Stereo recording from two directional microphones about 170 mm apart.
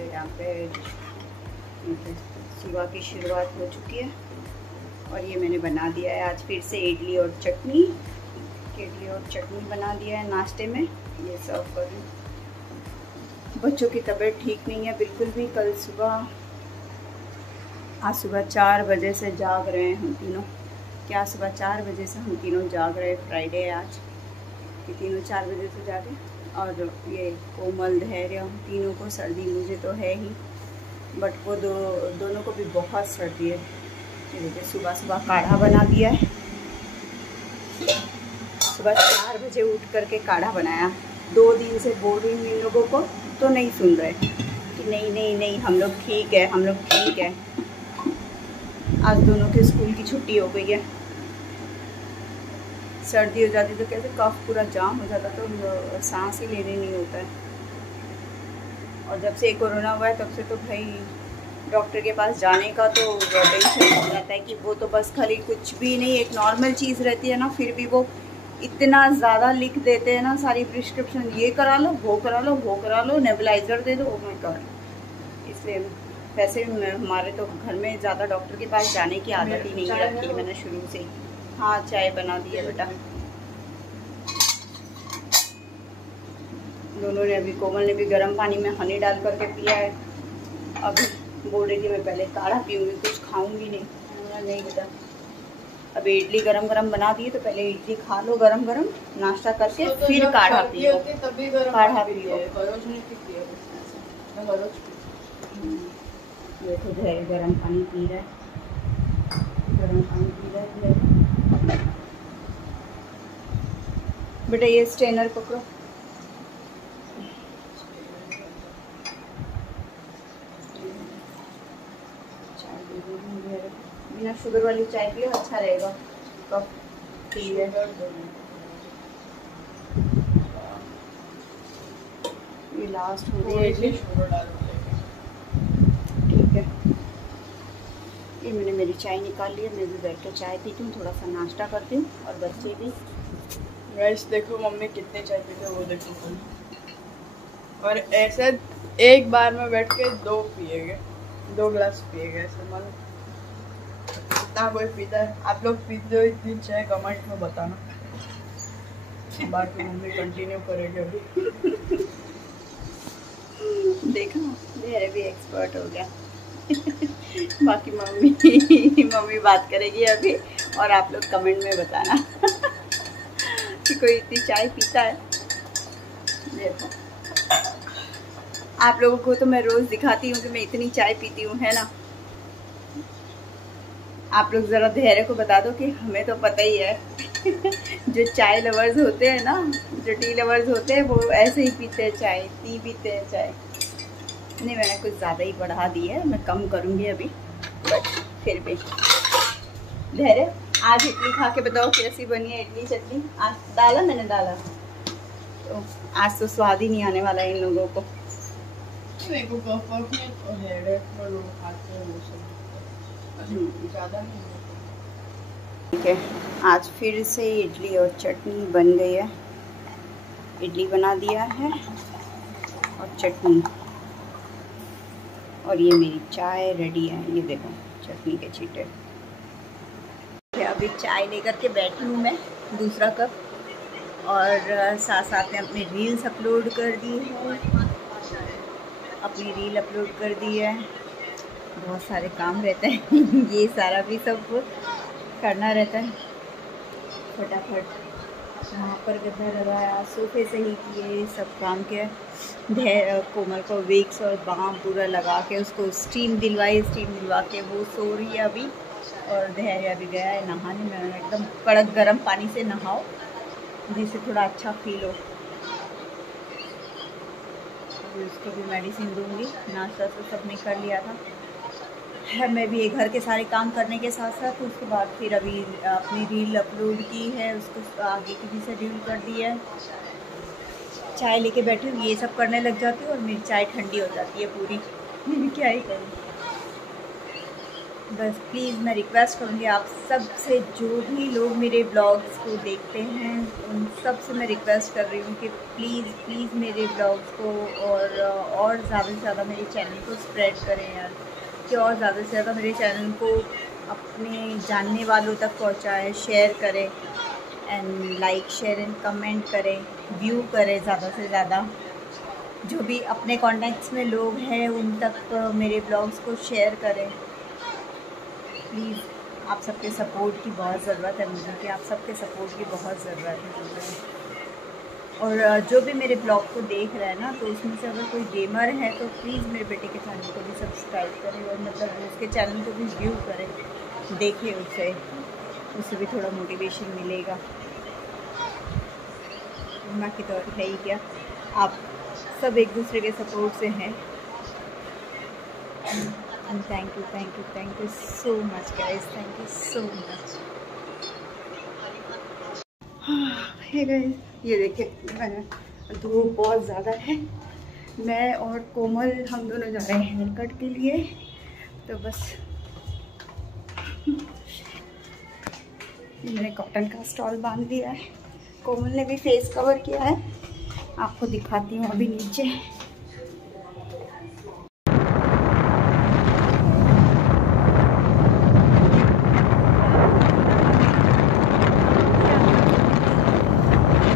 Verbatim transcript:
यहाँ पे सुबह की शुरुआत हो चुकी है और ये मैंने बना दिया है आज फिर से इडली और चटनी इडली और चटनी बना दिया है नाश्ते में। ये सर्व कर रही हूँ। बच्चों की तबीयत ठीक नहीं है बिल्कुल भी। कल सुबह आज सुबह चार बजे से जाग रहे हैं हम तीनों। क्या सुबह चार बजे से हम तीनों जाग रहे हैं। फ्राइडे है आज, ये तीनों चार बजे से जागे। और ये कोमल, धैर्य, हम तीनों को सर्दी, मुझे तो है ही बट वो दो दोनों को भी बहुत सर्दी है। देखिए सुबह सुबह काढ़ा बना दिया है। सुबह चार बजे उठ करके काढ़ा बनाया। दो दिन से बोल रही हूँ इन लोगों को तो नहीं सुन रहे कि नहीं नहीं नहीं हम लोग ठीक है हम लोग ठीक है। आज दोनों के स्कूल की छुट्टी हो गई है। सर्दी हो जाती तो कैसे कफ पूरा जाम हो जाता तो सांस ही लेने नहीं होता है। और जब से कोरोना हुआ है तब से तो भाई डॉक्टर के पास जाने का तो टेंशन हो जाता है कि वो तो बस खाली कुछ भी नहीं, एक नॉर्मल चीज़ रहती है ना, फिर भी वो इतना ज़्यादा लिख देते हैं ना सारी प्रिस्क्रिप्शन, ये करा लो वो करा लो वो करा लो, नेबुलाइज़र दे दो, ओ माय गॉड। इसलिए वैसे हमारे तो घर में ज़्यादा डॉक्टर के पास जाने की आदत ही नहीं रखी मैंने शुरू से ही। हाँ चाय बना दी है बेटा। दोनों ने अभी, कोमल ने भी गर्म पानी में हनी डाल करके पिया है। अभी बोल रही थी मैं पहले काढ़ा पीऊँगी, कुछ खाऊंगी नहीं। नहीं बेटा अभी इडली गरम गरम बना दिए तो पहले इडली खा लो गरम गरम, नाश्ता करके तो फिर काढ़ा पियो। काढ़ा पियो देखो धैर्य गरम पानी पी रहा है, गरम पानी पी रहा है। बेटा ये स्ट्रेनर पकड़ो। बिना शुगर वाली चाय पियो, अच्छा रहेगा। कप ठीक है। ये लास्ट हो गई है, ठीक है। ये मैंने मेरी चाय निकाल लिया। मैं भी बैठ कर चाय पीती हूँ, थोड़ा सा नाश्ता करती हूँ और बच्चे भी। गाइस देखो मम्मी कितने चाय पीते हैं वो देखो, और ऐसे एक बार में बैठ के दो पिएगे, दो गिलास पिएगे ऐसे। मतलब इतना कोई पीता है? आप लोग पीते हो इतनी चाय? कमेंट में बताना। बाकी मम्मी कंटिन्यू करेंगे अभी। देखा मेरे भी एक्सपर्ट हो गया। बाकी मम्मी मम्मी बात करेगी अभी और आप लोग कमेंट में बताना कि कोई इतनी चाय पीता है। देखो आप लोगों को तो मैं रोज़ दिखाती हूँ कि मैं इतनी चाय पीती हूँ, है ना। आप लोग ज़रा धैर्य को बता दो कि हमें तो पता ही है। जो चाय लवर्स होते हैं ना, जो टी लवर्स होते हैं वो ऐसे ही पीते हैं चाय, टी पीते हैं चाय। नहीं, मैंने कुछ ज़्यादा ही बढ़ा दी है, मैं कम करूँगी अभी, बट फिर भी धैर्य। आज इडली खा के बताओ कैसी बनी है इडली चटनी। आज डाला मैंने डाला तो आज तो स्वाद ही नहीं आने वाला है इन लोगों को। ठीक है, आज फिर से इडली और चटनी बन गई है। इडली बना दिया है और चटनी, और ये मेरी चाय रेडी है। ये देखो चटनी के छींटे। अभी चाय लेकर के बैठी हूँ मैं, दूसरा कप, और साथ साथ में अपनी रील्स अपलोड कर दी है, अपनी रील अपलोड कर दी है। बहुत सारे काम रहते हैं ये सारा भी सब करना रहता है फटाफट। वहाँ पर गद्दा लगाया, सोफे सही किए, सब काम किया। धैर्य कोमल को विक्स और बाम पूरा लगा के उसको स्टीम दिलवाई, स्टीम दिलवा के वो सो रही है अभी। और धैर्य अभी गया है नहाने में, एकदम कड़क गर्म पानी से नहाओ जिससे थोड़ा अच्छा फील हो। अभी उसको भी मेडिसिन दूंगी। नाश्ता तो सबने कर लिया था है, मैं भी घर के सारे काम करने के साथ साथ उसके बाद फिर अभी अपनी रील अपलोड की है, उसको आगे की भी शेड्यूल कर दी है। चाय लेके बैठी हूँ, ये सब करने लग जाती हूँ और मेरी चाय ठंडी हो जाती है पूरी। क्या ही करूँ। बस प्लीज़ मैं रिक्वेस्ट करूँगी आप सब से, जो भी लोग मेरे ब्लॉग्स को देखते हैं उन सब से मैं रिक्वेस्ट कर रही हूँ कि प्लीज़ प्लीज़ मेरे ब्लॉग्स को और और ज़्यादा से ज़्यादा मेरे चैनल को स्प्रेड करें यार, कि और ज़्यादा से ज़्यादा मेरे चैनल को अपने जानने वालों तक पहुँचाएं, शेयर करें and like share and comment करें, व्यू करें ज़्यादा से ज़्यादा। जो भी अपने कॉन्टैक्ट्स में लोग हैं उन तक मेरे ब्लॉग्स को शेयर करें। प्लीज़ आप सबके सपोर्ट की बहुत ज़रूरत है मुझे, कि आप सबके सपोर्ट की बहुत ज़रूरत है मुझे। और जो भी मेरे ब्लॉग को देख रहा है ना, तो उसमें से अगर कोई गेमर है तो प्लीज़ मेरे बेटे के चैनल को भी सब्सक्राइब करें और मतलब उसके चैनल को भी व्यू करें, देखिए उसे उससे भी थोड़ा मोटिवेशन मिलेगा। बाकी तो है ही क्या, आप सब एक दूसरे के सपोर्ट से हैं। And thank you, thank you, thank you so much guys, thank you so much. Hey guys, ये देखिए मैंने धूप बहुत ज़्यादा है, मैं और कोमल हम दोनों जा रहे हैं हेयर कट के लिए। तो बस मैंने कॉटन का स्टॉल बांध दिया है, कोमल ने भी फेस कवर किया है, आपको दिखाती हूँ अभी नीचे।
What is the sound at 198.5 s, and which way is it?
Speech, 5° right (ahead or behind).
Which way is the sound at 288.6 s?
5° right (ahead or behind).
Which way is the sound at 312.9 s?
Centre (ahead or behind).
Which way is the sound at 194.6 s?
Centre (ahead or behind).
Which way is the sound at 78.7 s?
Centre (ahead or behind).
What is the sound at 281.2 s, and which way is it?
Speech, 40° right (ahead or behind).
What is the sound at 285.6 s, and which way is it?
A woman's voice, centre (ahead or behind).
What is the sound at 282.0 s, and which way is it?
A woman's voice, 10° right (ahead or behind).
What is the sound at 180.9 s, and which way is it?
Speech, centre (ahead or behind).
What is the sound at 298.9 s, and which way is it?
A woman's voice, centre (ahead or behind).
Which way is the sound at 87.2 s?
Centre (ahead or behind).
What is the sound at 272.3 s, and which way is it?
A woman's voice, centre (ahead or behind).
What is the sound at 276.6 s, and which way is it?
Speech, 10° left (ahead or behind).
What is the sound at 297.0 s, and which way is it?
A woman's voice, 5° right (ahead or behind).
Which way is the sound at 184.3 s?
Centre (ahead or behind).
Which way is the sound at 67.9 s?
Centre (ahead or behind).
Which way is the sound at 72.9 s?
Centre (ahead or behind).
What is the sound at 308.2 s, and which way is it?
A woman's voice, centre (ahead or behind).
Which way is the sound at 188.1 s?
5° right (ahead or behind).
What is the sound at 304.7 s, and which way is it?
A woman's voice, centre (ahead or behind).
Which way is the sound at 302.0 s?
Centre (ahead or behind).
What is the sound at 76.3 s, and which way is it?
A woman's voice, 5° right (ahead or behind).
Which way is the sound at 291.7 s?
5° right (ahead or behind).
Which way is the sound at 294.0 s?
5° right (ahead or behind).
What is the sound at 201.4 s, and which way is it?
Speech, centre (ahead or behind).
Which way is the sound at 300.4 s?
5° right (ahead or behind).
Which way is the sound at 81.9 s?
Centre (ahead or behind).